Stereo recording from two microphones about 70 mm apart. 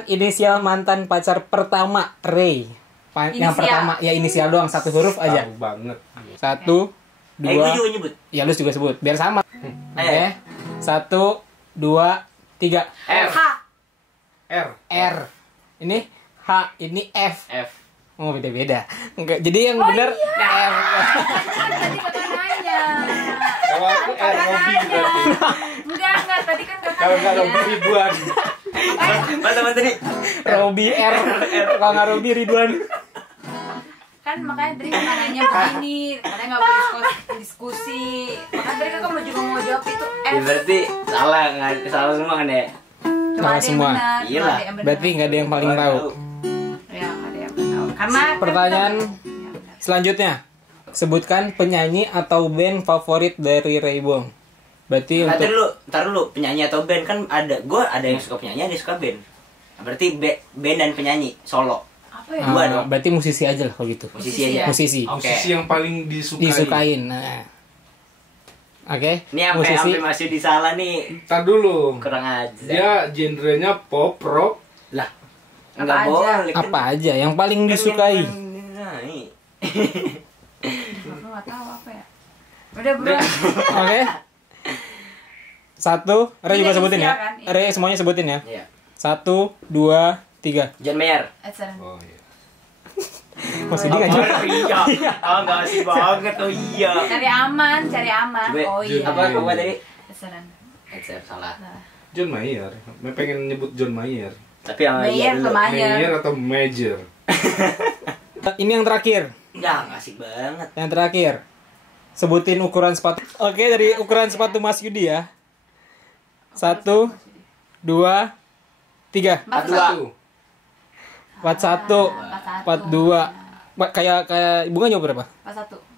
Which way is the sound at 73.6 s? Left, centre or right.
Centre.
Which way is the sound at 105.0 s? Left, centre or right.
Centre.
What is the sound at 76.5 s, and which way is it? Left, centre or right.
Speech, left.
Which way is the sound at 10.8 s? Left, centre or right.
Left.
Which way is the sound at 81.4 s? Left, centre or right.
Left.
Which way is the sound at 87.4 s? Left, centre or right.
Left.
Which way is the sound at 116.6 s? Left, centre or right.
Left.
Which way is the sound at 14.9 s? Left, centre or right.
Left.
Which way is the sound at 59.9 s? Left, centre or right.
Right.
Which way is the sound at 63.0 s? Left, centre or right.
Left.